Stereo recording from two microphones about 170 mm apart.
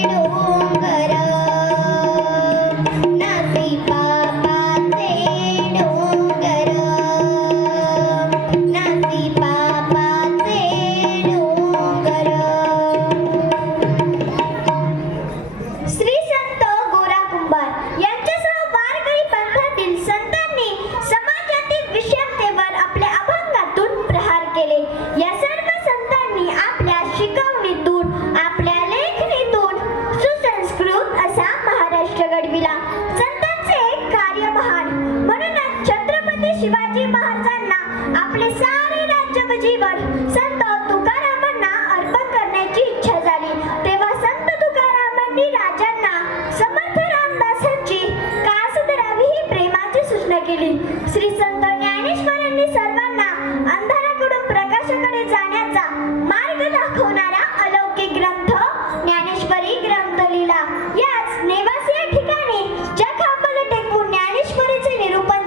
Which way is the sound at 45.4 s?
45° left (ahead or behind).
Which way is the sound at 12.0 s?
40° left (ahead or behind).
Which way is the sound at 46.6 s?
45° left (ahead or behind).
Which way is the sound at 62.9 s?
40° left (ahead or behind).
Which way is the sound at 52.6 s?
45° left (ahead or behind).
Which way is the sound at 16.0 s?
45° left (ahead or behind).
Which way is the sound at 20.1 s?
45° left (ahead or behind).